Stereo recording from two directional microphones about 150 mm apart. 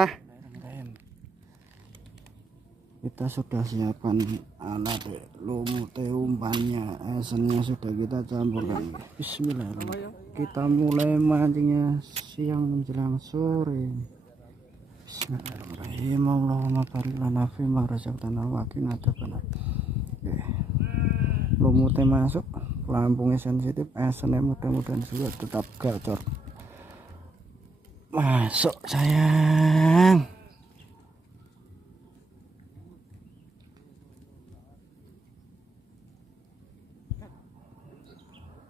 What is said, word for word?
Kita sudah siapkan alat lumute umpannya, esennya sudah kita campurkan. Bismillahirrahmanirrahim. Kita mulai mancingnya siang menjelang sore. Bismillahirrahmanirrahim. Allahumma barik lana fi ma razaqtana wa qina adzabannar. Oke. Lumute masuk, pelampungnya sensitif, esennya mudah-mudahan juga tetap gacor. Masuk sayang.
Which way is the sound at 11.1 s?
10° right (ahead or behind).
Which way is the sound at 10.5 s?
20° right (ahead or behind).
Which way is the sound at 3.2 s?
15° right (ahead or behind).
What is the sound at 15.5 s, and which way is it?
Speech, 20° right (ahead or behind).